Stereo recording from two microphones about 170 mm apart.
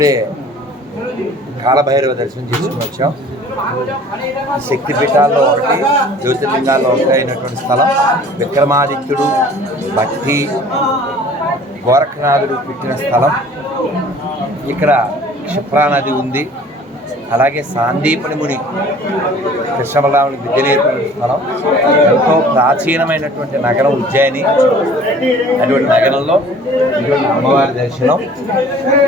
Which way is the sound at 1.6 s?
20° right (ahead or behind).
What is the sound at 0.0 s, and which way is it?
A man's voice, 20° right (ahead or behind).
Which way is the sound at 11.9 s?
15° right (ahead or behind).